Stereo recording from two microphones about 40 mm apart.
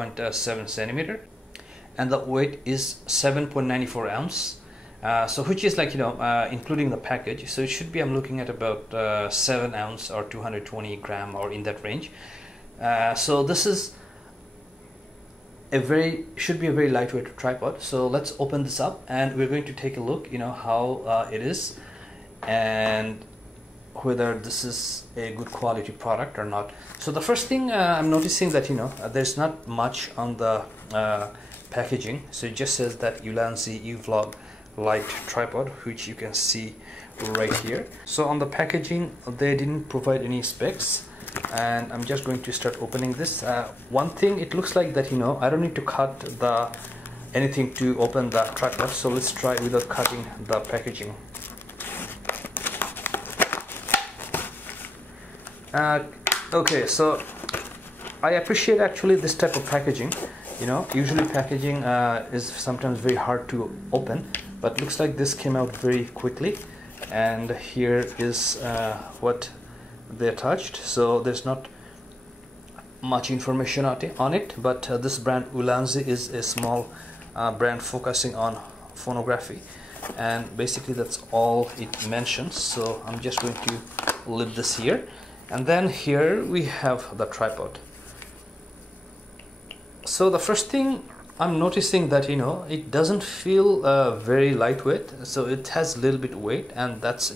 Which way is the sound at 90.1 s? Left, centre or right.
Centre.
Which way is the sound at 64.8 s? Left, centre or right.
Centre.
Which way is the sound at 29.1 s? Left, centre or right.
Centre.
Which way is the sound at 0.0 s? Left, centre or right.
Centre.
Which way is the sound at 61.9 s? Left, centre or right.
Centre.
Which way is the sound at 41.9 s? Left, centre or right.
Right.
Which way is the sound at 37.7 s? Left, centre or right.
Right.